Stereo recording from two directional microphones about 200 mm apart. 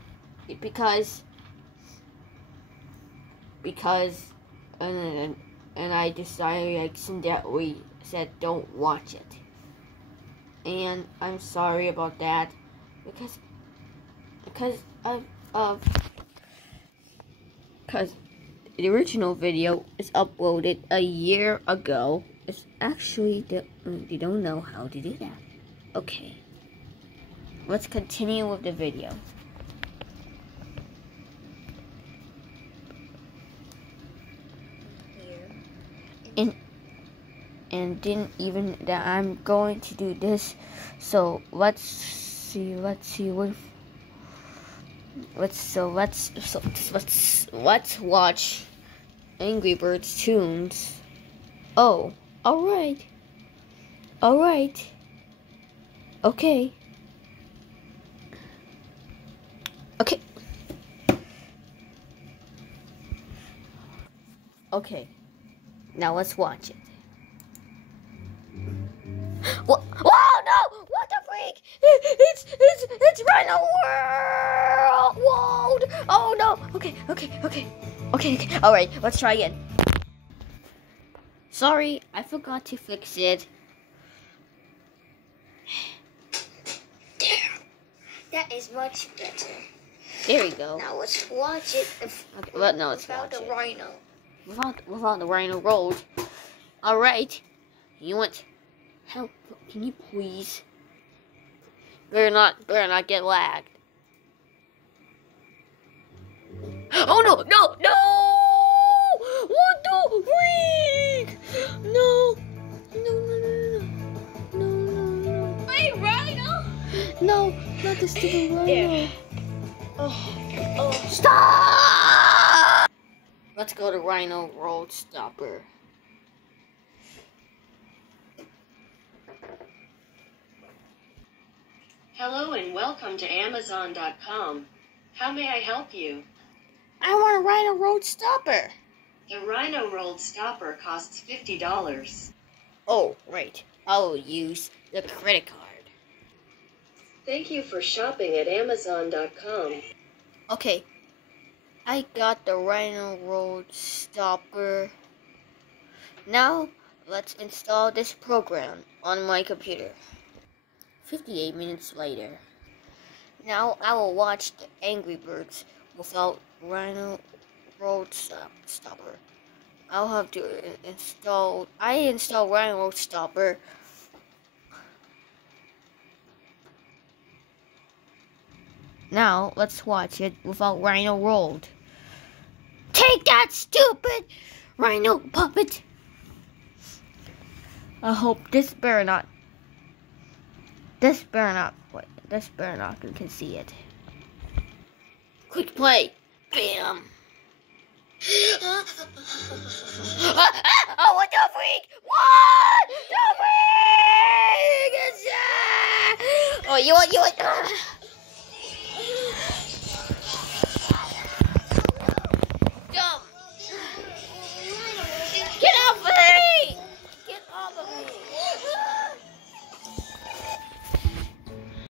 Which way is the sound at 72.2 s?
Centre (ahead or behind).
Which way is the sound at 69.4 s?
25° left (ahead or behind).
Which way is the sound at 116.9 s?
35° left (ahead or behind).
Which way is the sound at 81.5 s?
15° left (ahead or behind).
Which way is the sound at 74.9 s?
30° left (ahead or behind).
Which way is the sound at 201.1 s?
10° left (ahead or behind).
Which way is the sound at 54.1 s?
25° left (ahead or behind).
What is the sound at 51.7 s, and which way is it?
Speech, 30° left (ahead or behind).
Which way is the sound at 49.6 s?
35° left (ahead or behind).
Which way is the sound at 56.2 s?
30° left (ahead or behind).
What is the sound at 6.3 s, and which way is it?
Speech, 25° left (ahead or behind).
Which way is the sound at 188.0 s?
40° left (ahead or behind).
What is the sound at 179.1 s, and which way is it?
Speech, 45° left (ahead or behind).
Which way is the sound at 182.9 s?
45° left (ahead or behind).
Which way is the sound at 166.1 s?
45° left (ahead or behind).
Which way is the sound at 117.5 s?
Centre (ahead or behind).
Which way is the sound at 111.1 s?
35° left (ahead or behind).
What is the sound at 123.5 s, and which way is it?
Speech, 25° left (ahead or behind).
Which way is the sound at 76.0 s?
5° right (ahead or behind).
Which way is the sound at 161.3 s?
30° left (ahead or behind).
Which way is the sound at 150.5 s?
40° left (ahead or behind).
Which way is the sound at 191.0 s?
50° left (ahead or behind).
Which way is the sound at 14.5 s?
25° left (ahead or behind).